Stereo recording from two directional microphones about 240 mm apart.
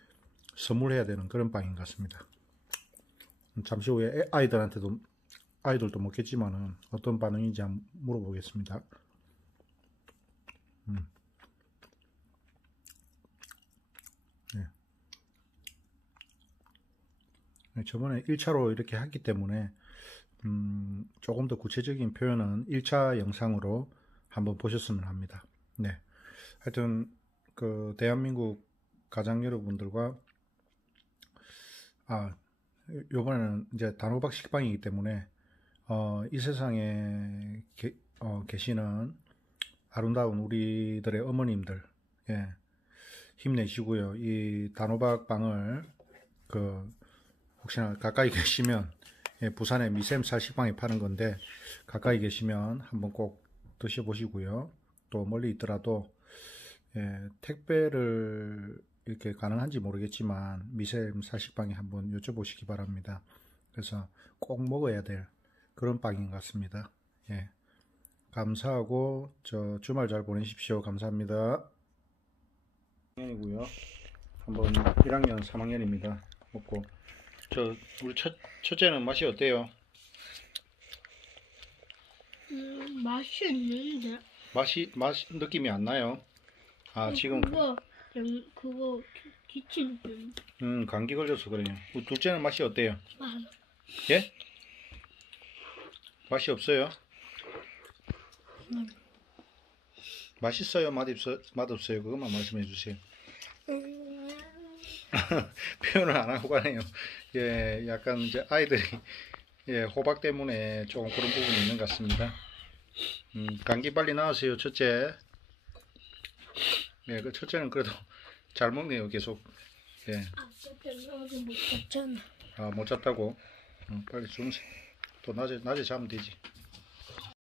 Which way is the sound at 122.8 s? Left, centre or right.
Centre.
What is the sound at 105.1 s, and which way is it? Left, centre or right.
Speech, centre.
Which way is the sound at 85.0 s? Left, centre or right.
Centre.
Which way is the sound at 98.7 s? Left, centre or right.
Right.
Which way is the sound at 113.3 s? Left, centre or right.
Centre.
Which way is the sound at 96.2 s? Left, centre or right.
Centre.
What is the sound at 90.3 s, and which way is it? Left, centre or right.
Speech, centre.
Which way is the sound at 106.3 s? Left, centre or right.
Centre.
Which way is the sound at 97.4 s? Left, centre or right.
Centre.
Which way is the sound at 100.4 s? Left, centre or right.
Centre.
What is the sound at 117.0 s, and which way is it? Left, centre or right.
Speech, centre.